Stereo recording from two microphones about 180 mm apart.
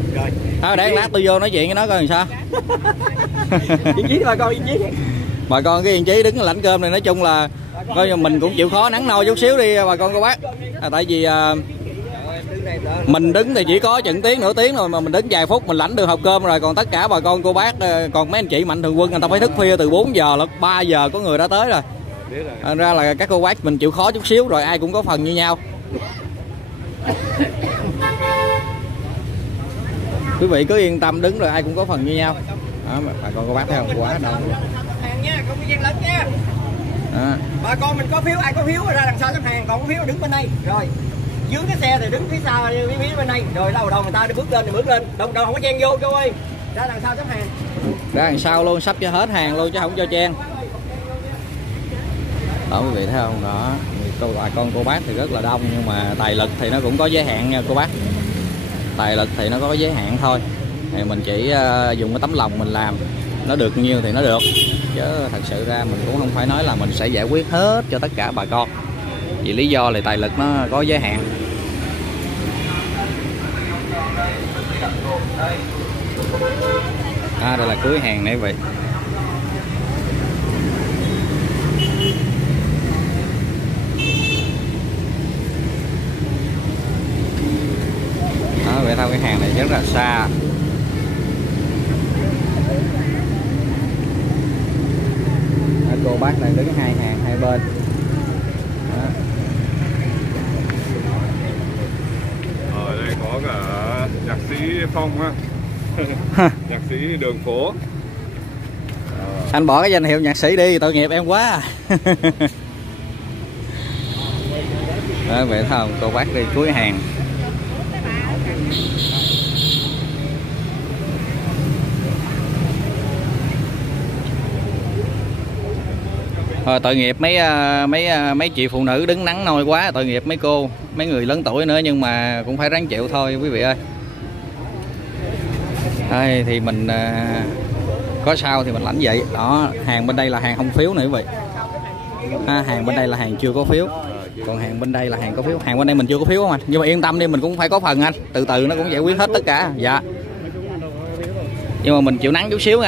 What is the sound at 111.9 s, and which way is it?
Speech, 20° left (ahead or behind).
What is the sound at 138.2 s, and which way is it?
Speech, centre (ahead or behind).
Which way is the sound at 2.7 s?
40° right (ahead or behind).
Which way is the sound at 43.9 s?
65° left (ahead or behind).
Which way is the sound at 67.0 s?
15° left (ahead or behind).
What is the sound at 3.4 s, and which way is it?
Speech, 15° left (ahead or behind).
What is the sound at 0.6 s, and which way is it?
Speech, 35° left (ahead or behind).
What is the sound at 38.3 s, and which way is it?
Speech, 70° left (ahead or behind).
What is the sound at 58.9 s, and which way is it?
Speech, 25° left (ahead or behind).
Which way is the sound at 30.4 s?
40° left (ahead or behind).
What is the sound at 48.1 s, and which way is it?
Speech, 40° left (ahead or behind).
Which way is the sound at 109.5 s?
15° left (ahead or behind).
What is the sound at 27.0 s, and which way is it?
Speech, 50° right (ahead or behind).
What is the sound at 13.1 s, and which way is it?
Speech, 30° left (ahead or behind).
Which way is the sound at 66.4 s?
35° left (ahead or behind).